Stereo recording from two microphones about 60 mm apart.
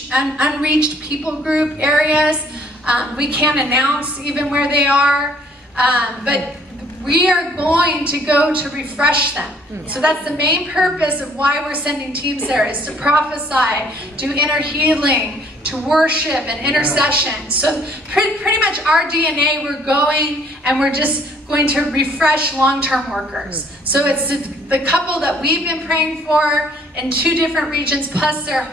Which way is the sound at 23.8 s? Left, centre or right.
Right.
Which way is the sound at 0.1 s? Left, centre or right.
Centre.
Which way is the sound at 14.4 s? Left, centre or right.
Right.